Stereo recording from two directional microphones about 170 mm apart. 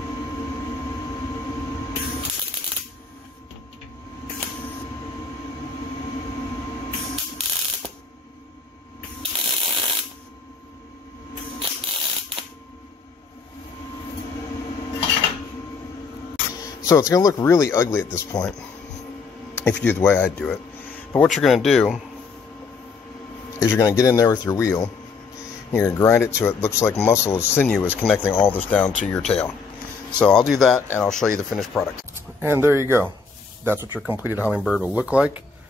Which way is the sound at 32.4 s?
15° right (ahead or behind).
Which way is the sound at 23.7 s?
20° left (ahead or behind).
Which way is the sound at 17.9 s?
20° left (ahead or behind).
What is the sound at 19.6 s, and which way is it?
Speech, 10° left (ahead or behind).